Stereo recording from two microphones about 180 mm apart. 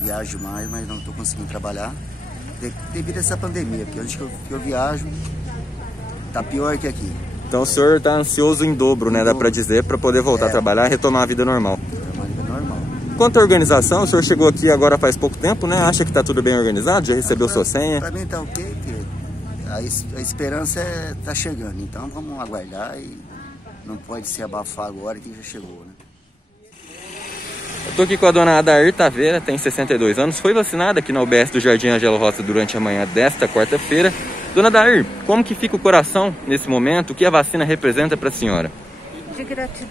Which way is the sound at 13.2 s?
20° left (ahead or behind).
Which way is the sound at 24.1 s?
15° left (ahead or behind).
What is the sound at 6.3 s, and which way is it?
Speech, 10° left (ahead or behind).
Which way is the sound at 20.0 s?
10° left (ahead or behind).